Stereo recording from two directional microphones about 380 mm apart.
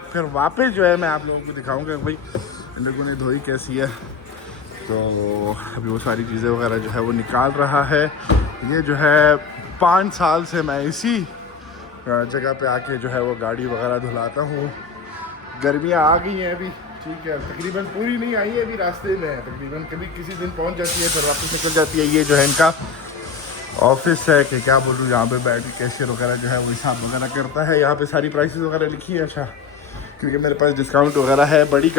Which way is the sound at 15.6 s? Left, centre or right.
Centre.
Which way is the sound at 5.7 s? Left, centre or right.
Centre.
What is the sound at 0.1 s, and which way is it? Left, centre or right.
Speech, centre.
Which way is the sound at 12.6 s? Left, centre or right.
Centre.